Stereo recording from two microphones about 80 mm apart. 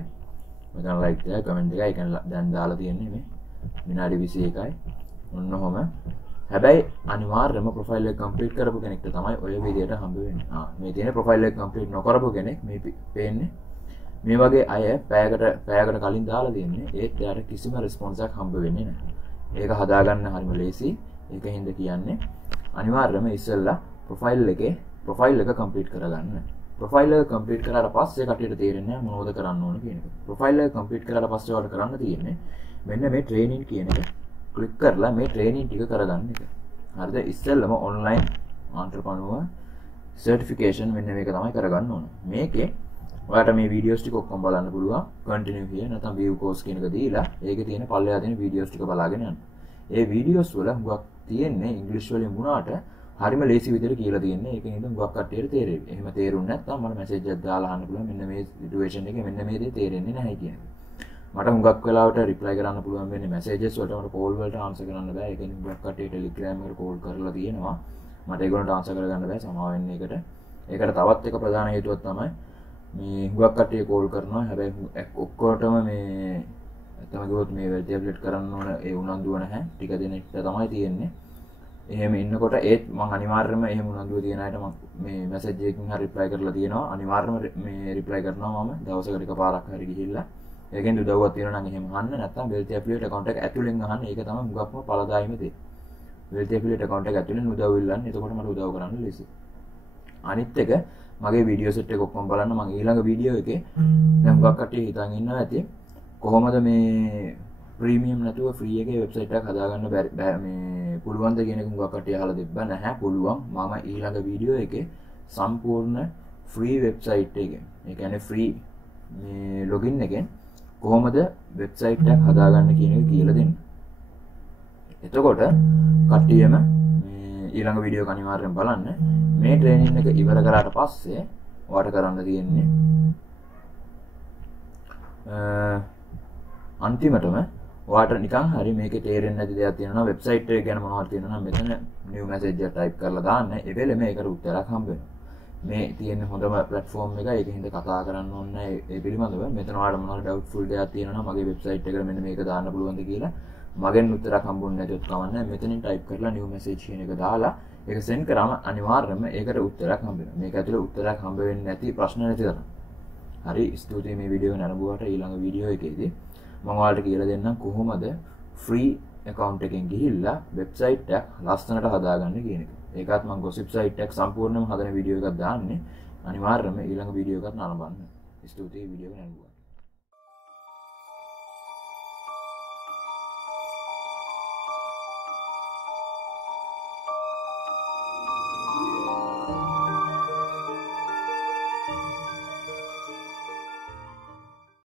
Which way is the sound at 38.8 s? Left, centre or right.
Centre.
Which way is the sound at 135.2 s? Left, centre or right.
Centre.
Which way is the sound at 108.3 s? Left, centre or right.
Centre.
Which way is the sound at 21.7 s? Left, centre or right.
Centre.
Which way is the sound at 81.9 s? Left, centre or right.
Centre.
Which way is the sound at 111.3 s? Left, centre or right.
Centre.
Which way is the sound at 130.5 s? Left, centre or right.
Left.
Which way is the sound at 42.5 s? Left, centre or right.
Left.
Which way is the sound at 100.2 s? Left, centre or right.
Centre.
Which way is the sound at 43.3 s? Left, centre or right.
Centre.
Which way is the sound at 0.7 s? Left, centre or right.
Left.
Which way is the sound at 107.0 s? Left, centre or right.
Left.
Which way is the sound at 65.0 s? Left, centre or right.
Centre.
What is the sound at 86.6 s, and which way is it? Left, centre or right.
Speech, centre.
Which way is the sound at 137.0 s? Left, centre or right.
Centre.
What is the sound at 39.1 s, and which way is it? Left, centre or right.
Speech, centre.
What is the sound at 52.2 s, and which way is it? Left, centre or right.
A man's voice, centre.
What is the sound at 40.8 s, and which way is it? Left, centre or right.
Speech, centre.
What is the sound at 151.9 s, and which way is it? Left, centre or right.
Speech, centre.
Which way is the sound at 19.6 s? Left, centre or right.
Centre.